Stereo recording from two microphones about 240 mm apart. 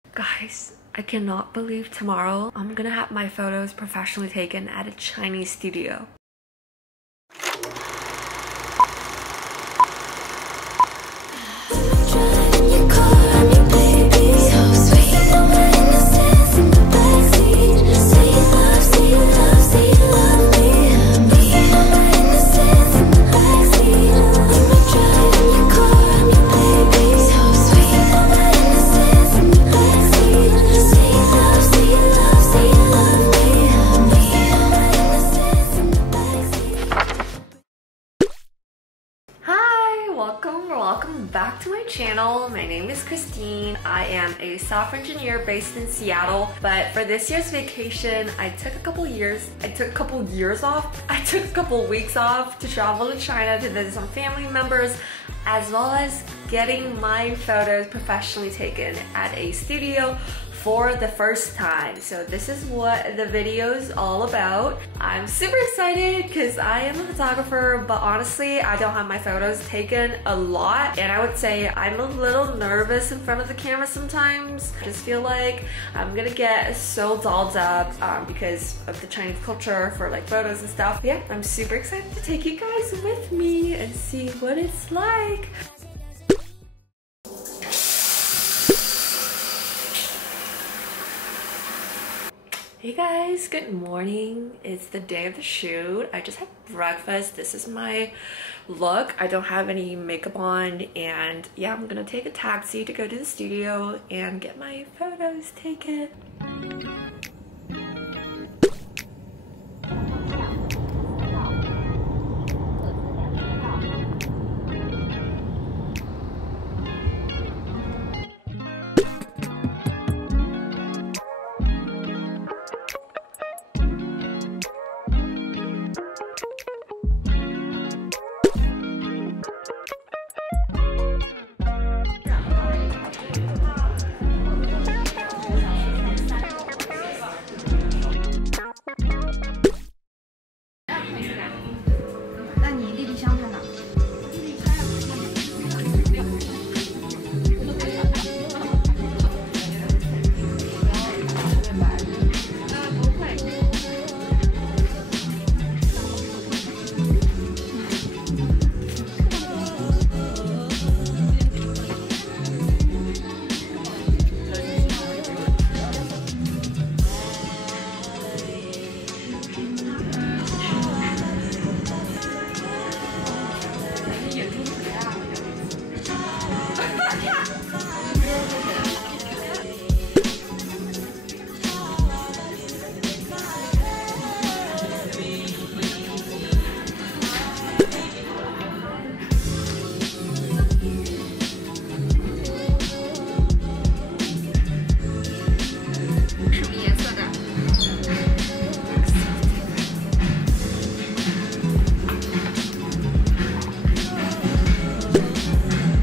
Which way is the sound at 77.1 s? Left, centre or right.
Right.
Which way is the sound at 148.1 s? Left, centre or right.
Centre.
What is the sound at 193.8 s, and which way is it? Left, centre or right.
Music, centre.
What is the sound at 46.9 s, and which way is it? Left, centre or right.
A woman's voice, centre.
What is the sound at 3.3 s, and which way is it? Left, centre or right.
Speech, centre.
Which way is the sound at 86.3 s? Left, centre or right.
Centre.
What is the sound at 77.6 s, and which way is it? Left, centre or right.
A woman's voice, centre.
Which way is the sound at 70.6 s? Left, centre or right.
Centre.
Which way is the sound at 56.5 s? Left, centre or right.
Centre.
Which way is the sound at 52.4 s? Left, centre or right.
Centre.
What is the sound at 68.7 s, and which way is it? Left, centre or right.
A woman's voice, centre.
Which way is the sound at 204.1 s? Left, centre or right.
Centre.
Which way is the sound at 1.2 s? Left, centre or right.
Right.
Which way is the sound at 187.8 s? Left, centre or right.
Centre.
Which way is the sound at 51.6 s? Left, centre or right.
Right.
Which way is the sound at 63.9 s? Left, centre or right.
Right.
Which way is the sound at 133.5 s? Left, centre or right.
Centre.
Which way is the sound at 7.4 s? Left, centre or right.
Centre.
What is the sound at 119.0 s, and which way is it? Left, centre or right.
Music, centre.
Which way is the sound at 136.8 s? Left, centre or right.
Centre.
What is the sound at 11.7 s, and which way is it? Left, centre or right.
Music, centre.